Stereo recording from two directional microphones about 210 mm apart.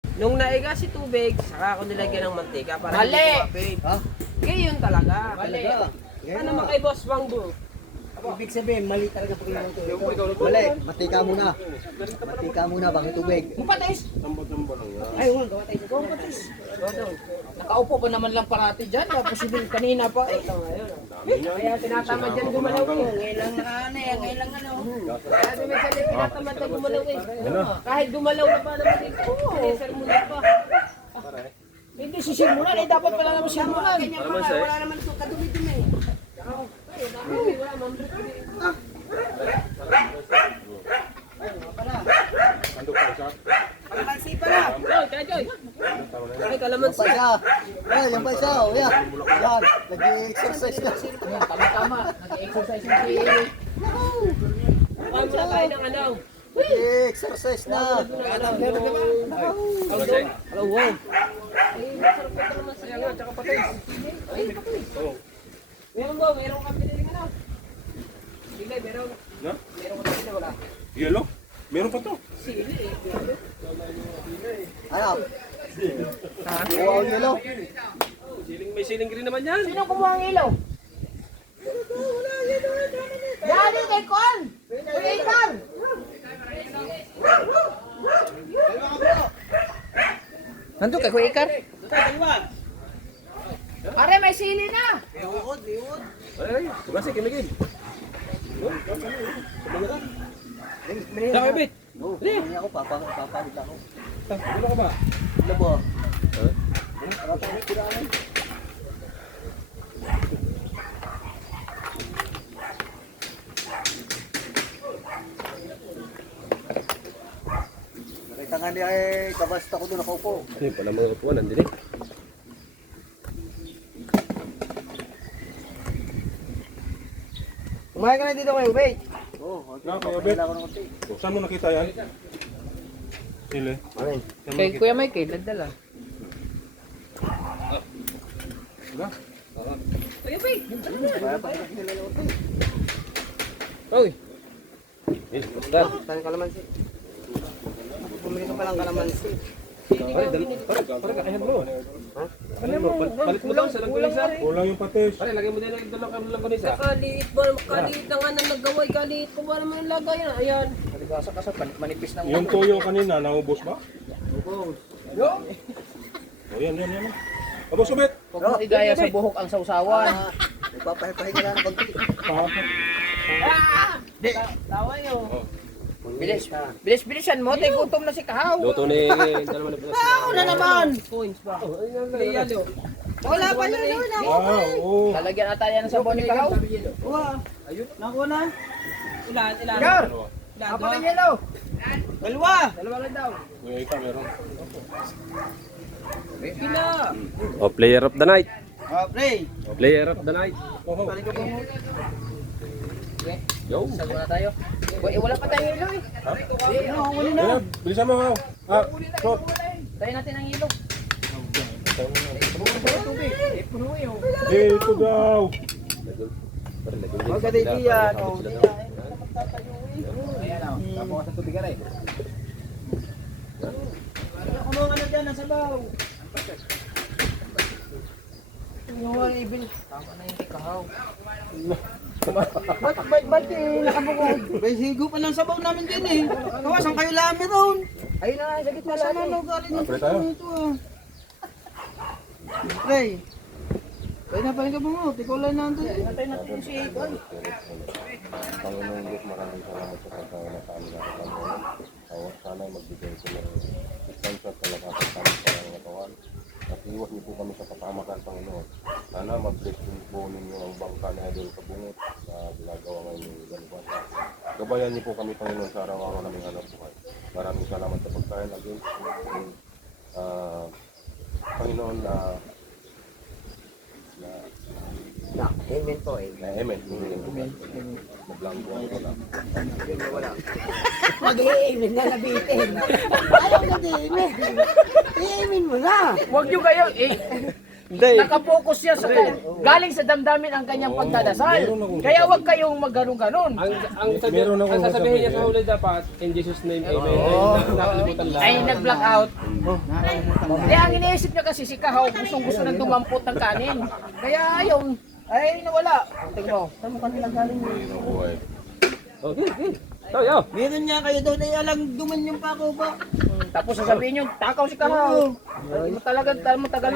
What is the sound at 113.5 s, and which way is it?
Dog, 50° left (ahead or behind).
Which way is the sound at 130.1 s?
15° left (ahead or behind).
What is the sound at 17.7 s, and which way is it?
Speech, 30° left (ahead or behind).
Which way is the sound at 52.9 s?
50° left (ahead or behind).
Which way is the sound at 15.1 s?
45° left (ahead or behind).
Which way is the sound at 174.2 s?
Centre (ahead or behind).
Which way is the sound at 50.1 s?
20° left (ahead or behind).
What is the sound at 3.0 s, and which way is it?
Speech, 20° left (ahead or behind).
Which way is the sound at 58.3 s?
35° left (ahead or behind).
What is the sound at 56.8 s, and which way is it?
Speech, 20° left (ahead or behind).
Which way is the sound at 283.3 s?
10° left (ahead or behind).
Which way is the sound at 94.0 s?
40° right (ahead or behind).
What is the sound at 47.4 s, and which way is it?
Speech, 55° left (ahead or behind).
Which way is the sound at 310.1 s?
20° right (ahead or behind).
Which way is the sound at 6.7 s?
5° left (ahead or behind).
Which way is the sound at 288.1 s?
10° left (ahead or behind).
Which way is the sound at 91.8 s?
55° left (ahead or behind).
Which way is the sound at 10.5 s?
50° left (ahead or behind).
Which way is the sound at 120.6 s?
55° right (ahead or behind).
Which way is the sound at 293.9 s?
25° right (ahead or behind).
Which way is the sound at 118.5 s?
10° left (ahead or behind).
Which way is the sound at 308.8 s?
50° left (ahead or behind).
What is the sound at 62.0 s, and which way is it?
Speech, 50° left (ahead or behind).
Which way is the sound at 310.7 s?
5° left (ahead or behind).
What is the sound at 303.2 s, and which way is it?
Speech, 10° left (ahead or behind).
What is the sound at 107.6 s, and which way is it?
Speech, 50° left (ahead or behind).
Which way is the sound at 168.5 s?
5° left (ahead or behind).